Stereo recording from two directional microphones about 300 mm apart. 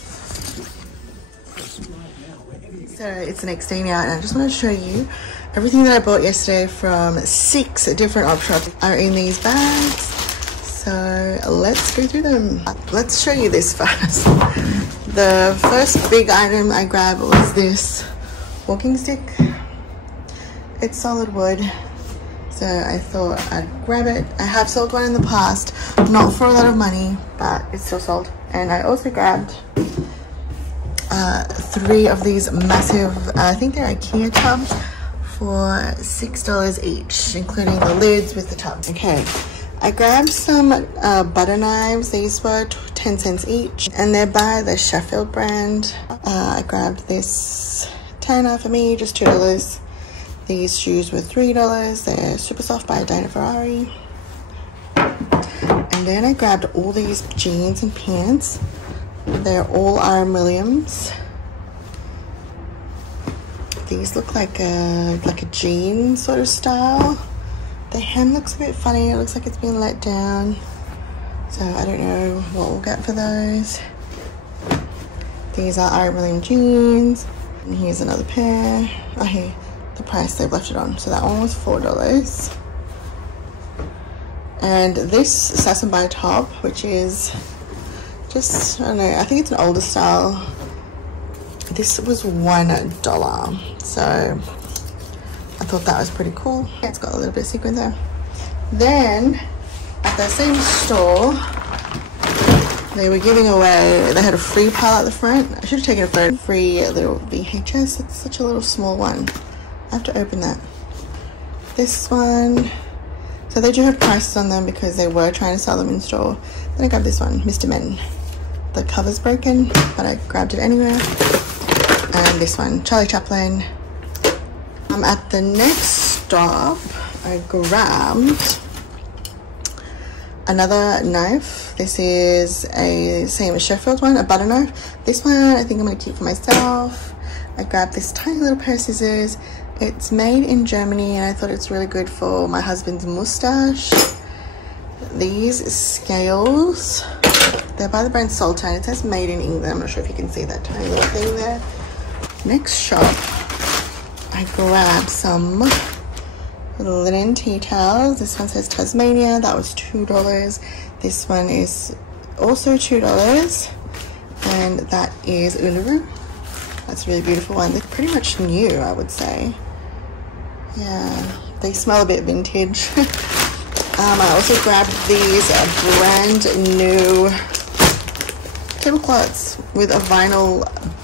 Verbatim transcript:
So it's the next day now, and I just want to show you everything that I bought yesterday from six different op shops are in these bags. So let's go through them. Let's show you this first. The first big item I grabbed was this walking stick. It's solid wood, so I thought I'd grab it. I have sold one in the past, not for a lot of money, but it's still sold. And I also grabbed uh, three of these massive, uh, I think they're IKEA tubs, for six dollars each, including the lids with the tubs. Okay, I grabbed some uh, butter knives. These were ten cents each, and they're by the Sheffield brand. Uh, I grabbed this tanner for me, just two dollars. These shoes were three dollars. They're super soft by Dana Ferrari. And then I grabbed all these jeans and pants. They're all R M Williams. These look like a like a jean sort of style. The hem looks a bit funny. It looks like it's been let down. So I don't know what we'll get for those. These are R M Williams jeans. And here's another pair. Oh, here. The price they've left it on. So that one was four dollars. And this Sass and Bide top, which is just, I don't know, I think it's an older style. This was one dollar. So I thought that was pretty cool. It's got a little bit of sequin there. Then at the same store, they were giving away, they had a free pile at the front. I should have taken a photo. Free little V H S. It's such a little small one. I have to open that. This one, so they do have prices on them because they were trying to sell them in store. Then I grabbed this one, Mister Men. The cover's broken, but I grabbed it anyway. And this one, Charlie Chaplin. Um, at the next stop, I grabbed another knife. This is a same as Sheffield one, a butter knife. This one I think I'm gonna keep for myself. I grabbed this tiny little pair of scissors. It's made in Germany, and I thought it's really good for my husband's mustache. These scales, they're by the brand Sultan. It says made in England. I'm not sure if you can see that tiny little thing there. Next shop, I grabbed some linen tea towels. This one says Tasmania. That was two dollars. This one is also two dollars, and that is Uluru. That's a really beautiful one. They're pretty much new, I would say. Yeah, they smell a bit vintage. um, I also grabbed these brand new tablecloths with a vinyl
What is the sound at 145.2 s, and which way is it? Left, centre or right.
Speech, centre.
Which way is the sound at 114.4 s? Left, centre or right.
Left.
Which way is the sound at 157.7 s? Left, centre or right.
Left.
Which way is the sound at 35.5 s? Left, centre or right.
Centre.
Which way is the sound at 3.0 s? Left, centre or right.
Centre.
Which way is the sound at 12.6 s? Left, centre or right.
Centre.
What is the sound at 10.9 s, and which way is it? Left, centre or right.
Speech, centre.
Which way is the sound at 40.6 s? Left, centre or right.
Centre.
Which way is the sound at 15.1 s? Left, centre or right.
Centre.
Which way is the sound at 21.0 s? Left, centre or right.
Centre.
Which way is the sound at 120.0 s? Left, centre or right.
Centre.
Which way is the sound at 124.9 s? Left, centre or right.
Centre.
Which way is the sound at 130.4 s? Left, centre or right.
Centre.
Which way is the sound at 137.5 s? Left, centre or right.
Centre.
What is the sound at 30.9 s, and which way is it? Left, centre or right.
Typing, centre.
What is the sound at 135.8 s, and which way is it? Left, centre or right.
Speech, centre.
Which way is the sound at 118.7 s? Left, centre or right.
Left.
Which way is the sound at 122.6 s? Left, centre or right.
Centre.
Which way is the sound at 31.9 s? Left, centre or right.
Centre.